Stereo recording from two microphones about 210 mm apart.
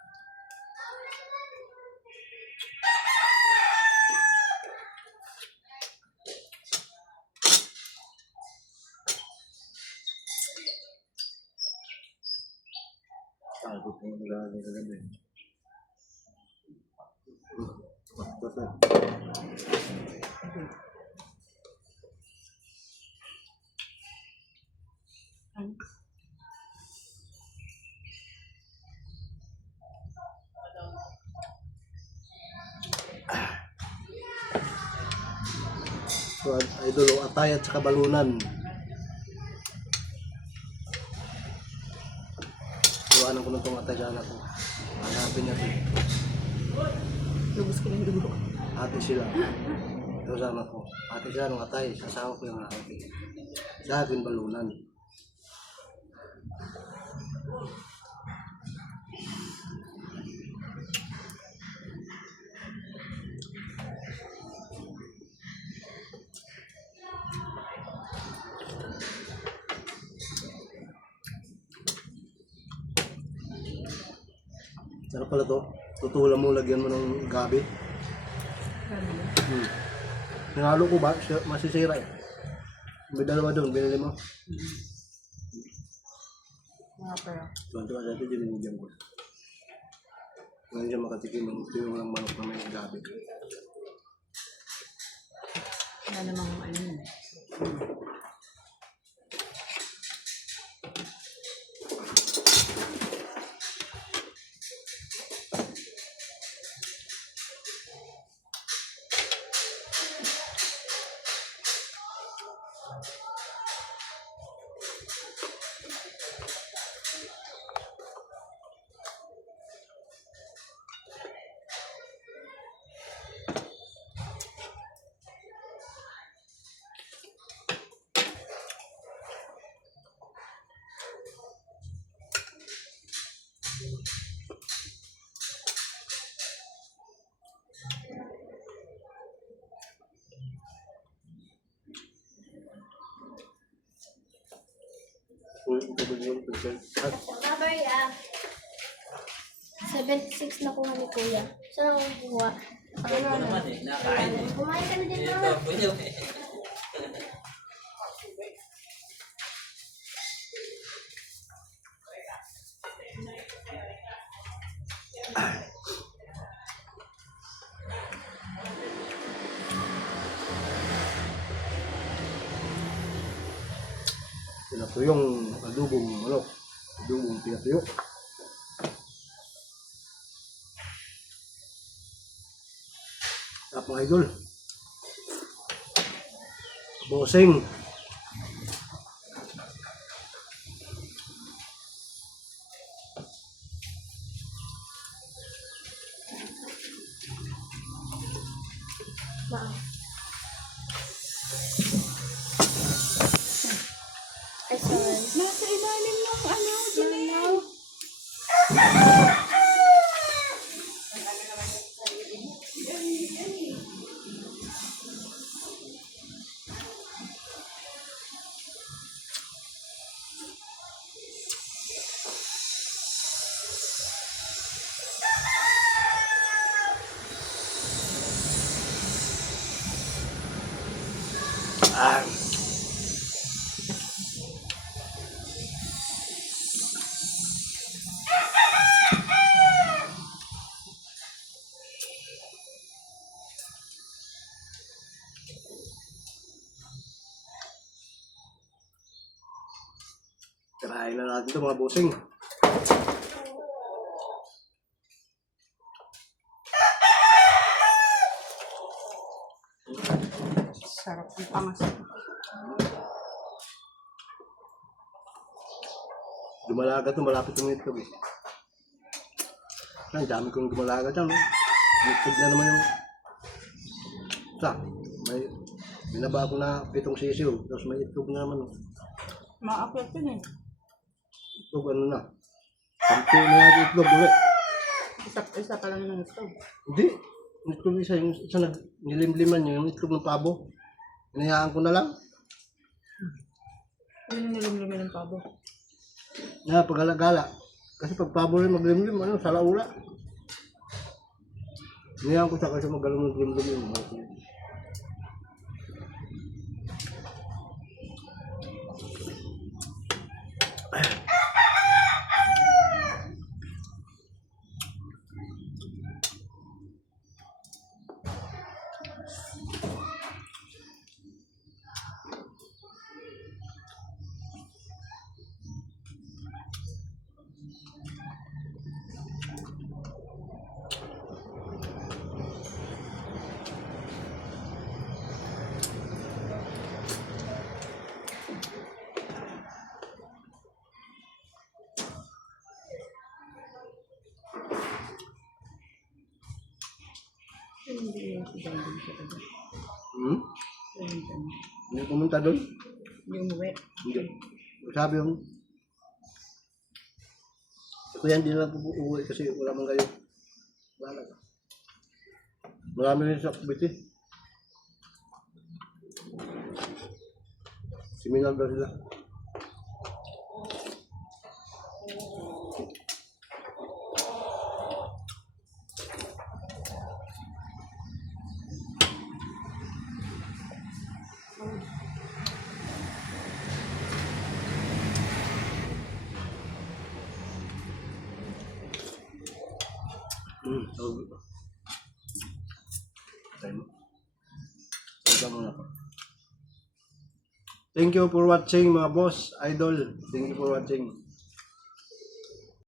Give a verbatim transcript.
So, idol, atay at saka balunan. Iwanan ko na itong atay dyan ako. Hanapin natin. Lubos ko ng dugo. Ate sila. Ito sana ko. Ate sila ng atay. Sasawa ko yung ate. Sa akin balunan. Sarap pala to. Tutulan mo, lagyan mo ng gabi. Gabi? Hmm. Nangalo ko ba? Masisira eh. May dalawa doon, binili mo. Hmm. Mga pera. Tuwan-tuwa dati, dinigyan ko. Ngayon dyan makatikim ng yung lang manok na may gabi. Wala namang ano yun. Hmm. seventy-six na kuha ni Kuya. Saan ako kuha? Ano naman eh, nakain eh. Kumain ka na din naman. Pinatuyong adobong manok. Adobong pinatuyok. Sarap mga idol. Bosing. Wow. Nasa ilalim ng ano, dinaw. Tirahin na natin ito mga bossing. Sarap ng pangas. Dumalaga ito, malapit yung itlog eh. Ang dami kong dumalaga dyan. Itlog na naman yung... Sa, may binaba ko na pitong sisiw. Tapos may itlog na naman. Maakit yun eh. Itlog ano na. Sampo na yung itlog ulit. Isa, isa pa lang yung itlog. Hindi. Itlog isa. Yung isa na nilimliman nyo. Yung itlog ng pabo. Hinayaan ko na lang. Ano yung nilimliman ng pabo? Na, pag-gala-gala. Kasi pag pabo rin maglimlim, ano, salaula. Hinayaan ko siya kasi magalang maglimlim yung mga. Hmm? Hindi pumunta doon? Hindi umuwi? Hindi. Sabi yung kuya hindi na uuwi kasi wala man kayo. Wala. Marami rin sa Kubiti. Seminar daw sila. Hmm, tawag ito. Thank you for watching mga boss, idol. Thank you for watching.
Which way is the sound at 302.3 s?
5° left (ahead or behind).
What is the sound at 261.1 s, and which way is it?
Speech, centre (ahead or behind).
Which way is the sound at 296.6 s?
5° left (ahead or behind).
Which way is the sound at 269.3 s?
5° left (ahead or behind).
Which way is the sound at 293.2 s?
40° left (ahead or behind).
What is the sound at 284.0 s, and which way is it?
Speech, 5° left (ahead or behind).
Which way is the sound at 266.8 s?
5° left (ahead or behind).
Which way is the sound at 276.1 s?
5° left (ahead or behind).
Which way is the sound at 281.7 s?
5° left (ahead or behind).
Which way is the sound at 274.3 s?
Centre (ahead or behind).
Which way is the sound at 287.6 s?
5° left (ahead or behind).